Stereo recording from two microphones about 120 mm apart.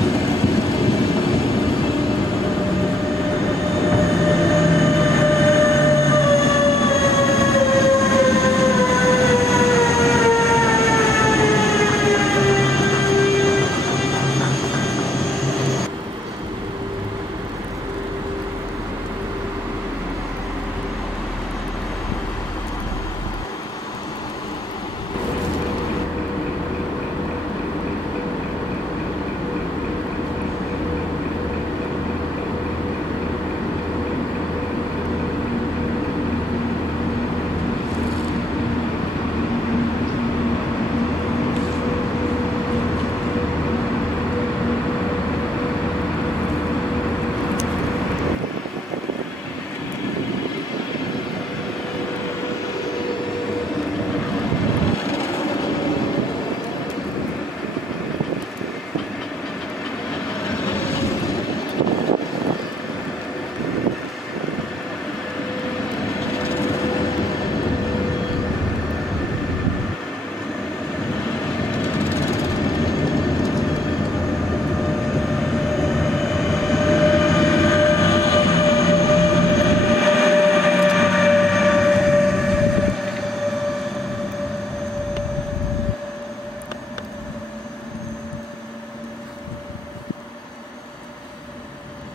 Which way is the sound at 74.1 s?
Centre (ahead or behind).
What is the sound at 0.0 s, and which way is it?
Vehicle, 25° left (ahead or behind).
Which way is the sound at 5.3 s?
25° left (ahead or behind).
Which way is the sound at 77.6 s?
25° left (ahead or behind).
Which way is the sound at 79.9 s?
Centre (ahead or behind).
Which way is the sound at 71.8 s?
20° left (ahead or behind).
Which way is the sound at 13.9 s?
Centre (ahead or behind).